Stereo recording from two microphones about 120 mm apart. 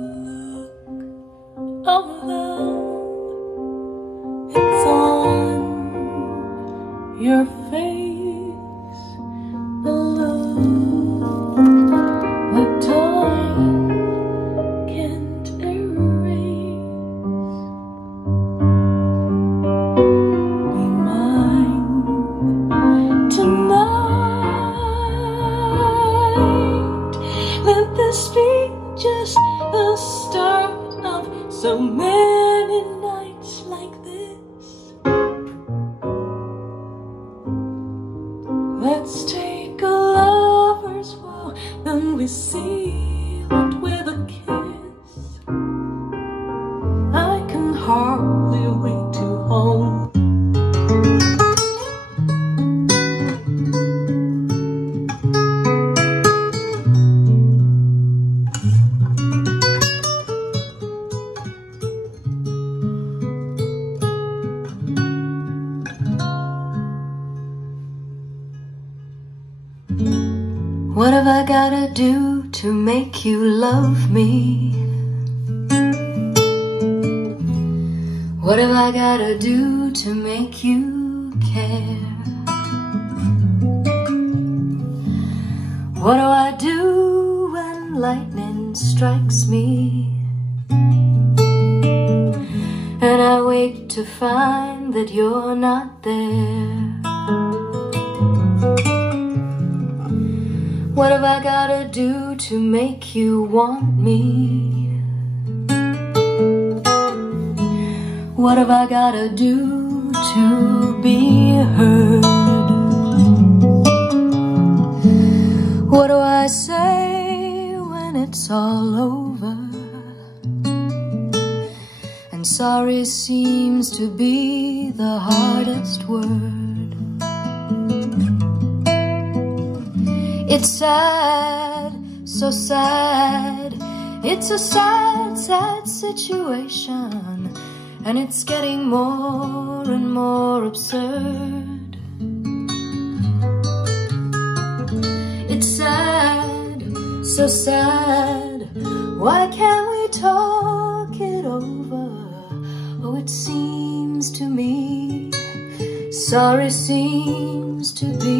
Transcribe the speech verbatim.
Although it's on your face, the look, the time can't erase. Be mine tonight. Let this be just the start of so many nights like this. Let's take a lover's vow, then we seal it with a kiss. I can hardly wait to hold. What have I gotta do to make you love me? What have I gotta do to make you care? What do I do when lightning strikes me and I wake to find that you're not there? What have I gotta do to make you want me? What have I gotta do to be heard? What do I say when it's all over and sorry seems to be the hardest word? It's sad, so sad. It's a sad, sad situation, and it's getting more and more absurd. It's sad, so sad. Why can't we talk it over? Oh, it seems to me sorry seems to be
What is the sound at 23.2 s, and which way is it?
Music, 60° left (ahead or behind).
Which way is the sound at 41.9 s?
Centre (ahead or behind).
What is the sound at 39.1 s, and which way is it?
Music, centre (ahead or behind).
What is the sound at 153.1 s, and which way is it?
Music, 20° right (ahead or behind).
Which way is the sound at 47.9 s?
20° right (ahead or behind).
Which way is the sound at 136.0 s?
25° left (ahead or behind).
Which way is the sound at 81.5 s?
25° left (ahead or behind).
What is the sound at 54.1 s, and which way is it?
Music, 15° right (ahead or behind).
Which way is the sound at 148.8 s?
30° right (ahead or behind).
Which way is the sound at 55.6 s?
20° right (ahead or behind).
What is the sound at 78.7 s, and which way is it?
Music, centre (ahead or behind).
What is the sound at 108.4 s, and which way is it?
Music, centre (ahead or behind).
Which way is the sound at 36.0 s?
20° right (ahead or behind).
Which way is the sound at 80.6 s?
Centre (ahead or behind).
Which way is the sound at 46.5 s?
Centre (ahead or behind).